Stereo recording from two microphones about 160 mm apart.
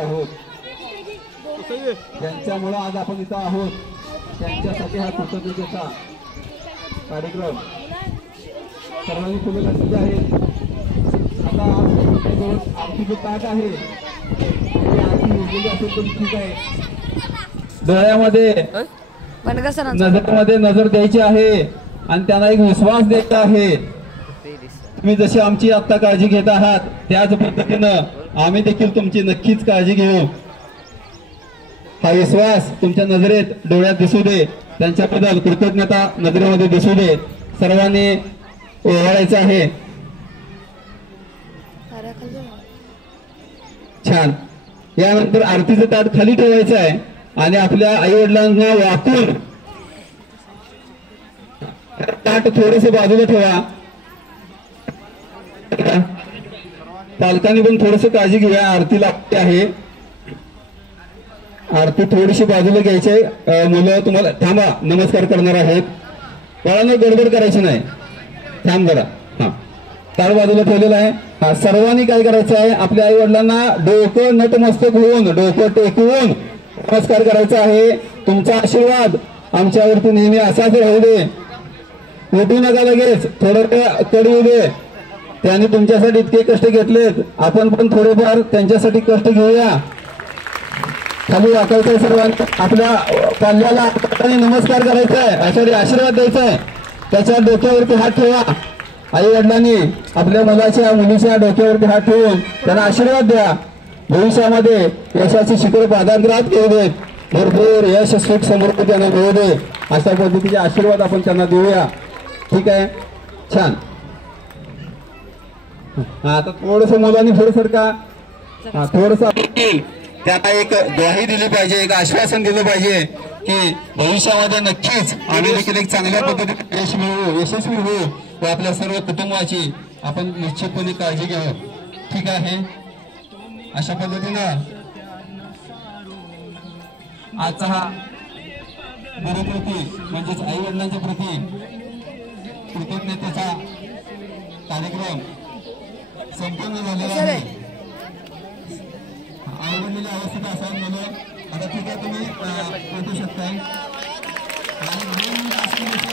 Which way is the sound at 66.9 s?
55° right (ahead or behind).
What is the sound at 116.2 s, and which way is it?
A man's voice, 40° right (ahead or behind).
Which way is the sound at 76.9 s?
40° right (ahead or behind).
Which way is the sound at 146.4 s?
35° right (ahead or behind).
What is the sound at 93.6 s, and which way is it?
A man's voice, 20° right (ahead or behind).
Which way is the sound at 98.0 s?
40° right (ahead or behind).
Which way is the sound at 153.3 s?
30° right (ahead or behind).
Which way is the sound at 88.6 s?
40° right (ahead or behind).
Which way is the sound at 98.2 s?
25° right (ahead or behind).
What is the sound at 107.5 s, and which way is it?
A man's voice, 40° right (ahead or behind).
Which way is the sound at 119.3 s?
40° right (ahead or behind).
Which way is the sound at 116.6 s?
20° right (ahead or behind).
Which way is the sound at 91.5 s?
20° right (ahead or behind).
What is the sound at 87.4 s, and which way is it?
A man's voice, 40° right (ahead or behind).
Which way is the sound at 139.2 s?
45° right (ahead or behind).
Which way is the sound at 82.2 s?
25° right (ahead or behind).